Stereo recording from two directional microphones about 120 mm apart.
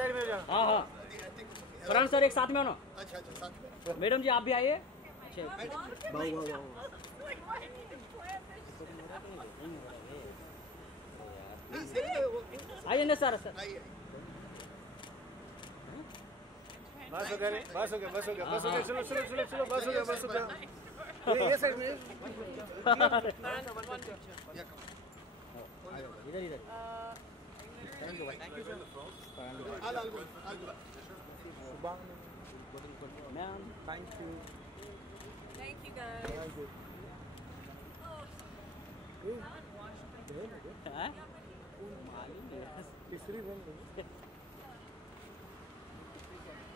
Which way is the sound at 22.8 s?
45° left (ahead or behind).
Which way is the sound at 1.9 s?
45° left (ahead or behind).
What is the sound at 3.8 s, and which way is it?
A man's voice, 40° left (ahead or behind).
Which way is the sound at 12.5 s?
45° left (ahead or behind).